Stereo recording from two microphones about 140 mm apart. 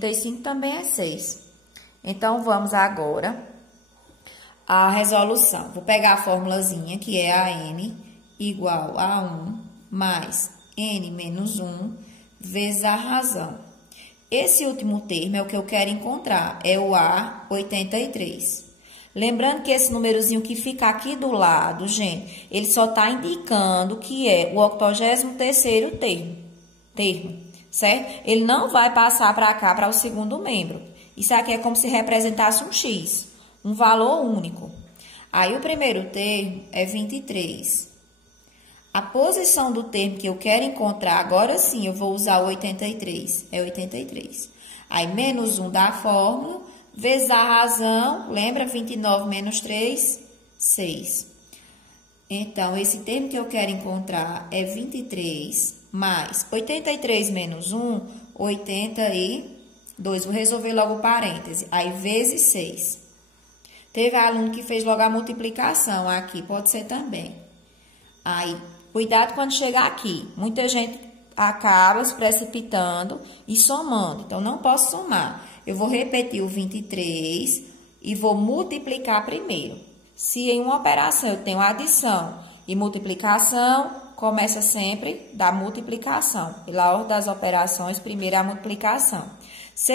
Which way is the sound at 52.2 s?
65° left (ahead or behind).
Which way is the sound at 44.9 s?
60° left (ahead or behind).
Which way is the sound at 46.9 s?
50° left (ahead or behind).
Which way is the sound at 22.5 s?
50° left (ahead or behind).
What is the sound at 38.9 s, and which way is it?
A woman's voice, 60° left (ahead or behind).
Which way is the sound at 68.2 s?
65° left (ahead or behind).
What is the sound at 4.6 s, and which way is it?
A woman's voice, 40° left (ahead or behind).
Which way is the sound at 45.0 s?
60° left (ahead or behind).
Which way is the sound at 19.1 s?
50° left (ahead or behind).